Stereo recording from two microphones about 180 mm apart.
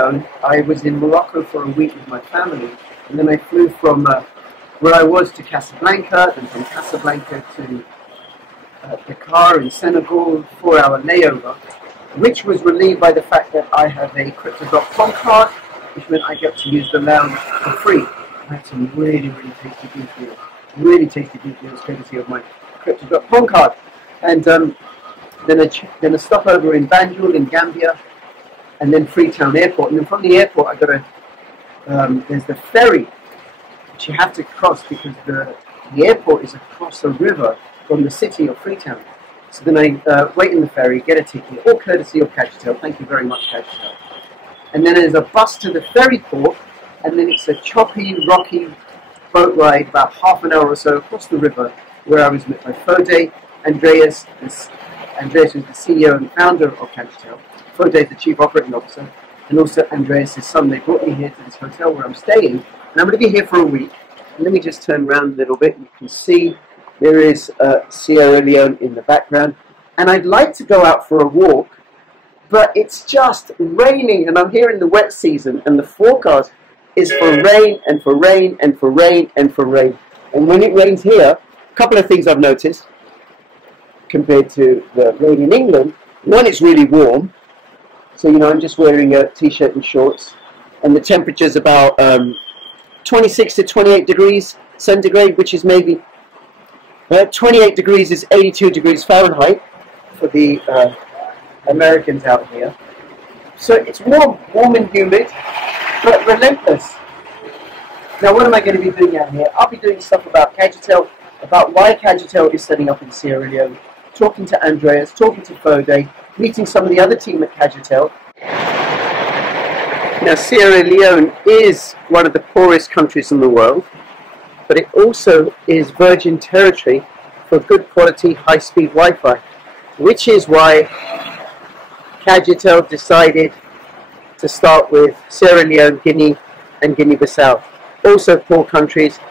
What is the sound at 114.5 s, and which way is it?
Speech, 15° right (ahead or behind).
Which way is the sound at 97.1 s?
35° right (ahead or behind).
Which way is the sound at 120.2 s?
5° left (ahead or behind).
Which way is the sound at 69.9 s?
15° left (ahead or behind).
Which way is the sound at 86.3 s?
30° right (ahead or behind).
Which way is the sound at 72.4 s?
15° left (ahead or behind).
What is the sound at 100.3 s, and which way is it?
Speech, 15° right (ahead or behind).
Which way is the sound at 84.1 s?
25° right (ahead or behind).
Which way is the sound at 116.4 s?
10° right (ahead or behind).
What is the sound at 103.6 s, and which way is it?
Speech, 10° right (ahead or behind).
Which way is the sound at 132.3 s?
5° left (ahead or behind).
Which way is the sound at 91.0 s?
40° right (ahead or behind).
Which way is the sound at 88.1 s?
25° right (ahead or behind).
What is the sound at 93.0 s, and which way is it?
Speech, 40° right (ahead or behind).